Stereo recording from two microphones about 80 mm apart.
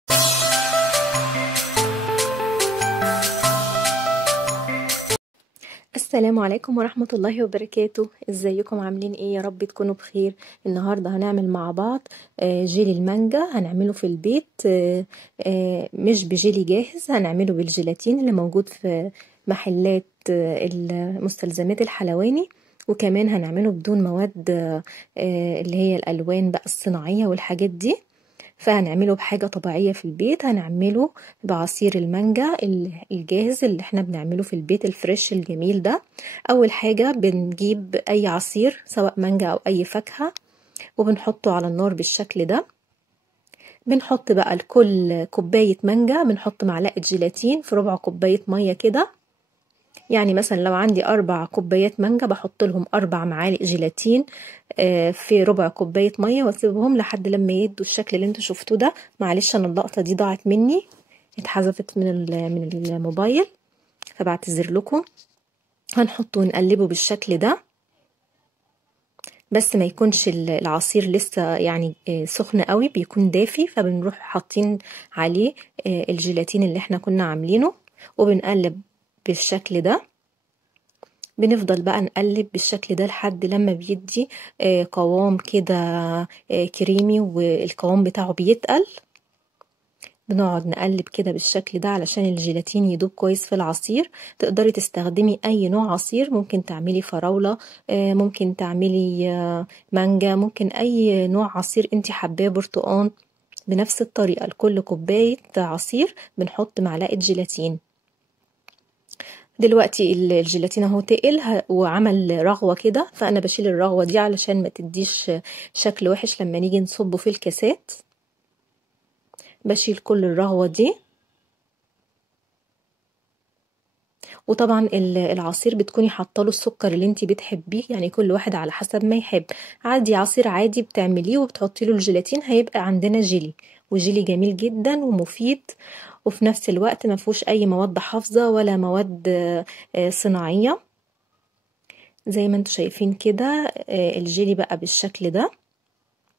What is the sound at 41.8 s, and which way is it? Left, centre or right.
Speech, right.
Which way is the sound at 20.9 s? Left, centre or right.
Right.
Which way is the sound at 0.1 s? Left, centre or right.
Centre.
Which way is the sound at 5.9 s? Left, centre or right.
Right.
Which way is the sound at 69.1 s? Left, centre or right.
Right.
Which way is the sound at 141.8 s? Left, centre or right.
Right.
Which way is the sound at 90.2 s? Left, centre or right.
Right.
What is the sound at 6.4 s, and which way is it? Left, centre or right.
Speech, right.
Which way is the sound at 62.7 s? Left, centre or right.
Right.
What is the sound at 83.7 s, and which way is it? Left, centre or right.
Speech, right.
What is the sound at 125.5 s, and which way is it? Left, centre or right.
A woman's voice, right.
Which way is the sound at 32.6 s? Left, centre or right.
Centre.